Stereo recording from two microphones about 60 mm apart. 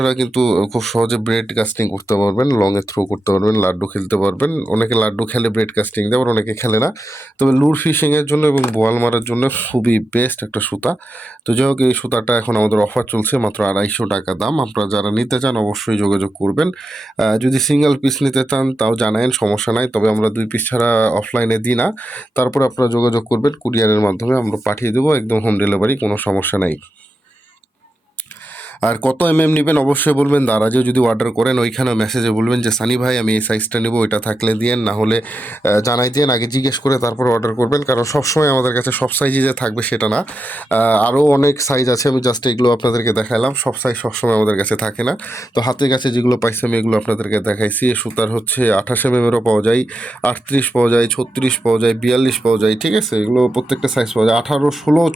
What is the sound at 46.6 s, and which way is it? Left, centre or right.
Speech, left.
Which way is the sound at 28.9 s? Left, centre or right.
Left.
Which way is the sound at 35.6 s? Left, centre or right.
Left.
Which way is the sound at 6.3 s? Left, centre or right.
Left.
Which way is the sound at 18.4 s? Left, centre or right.
Centre.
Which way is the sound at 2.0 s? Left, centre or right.
Left.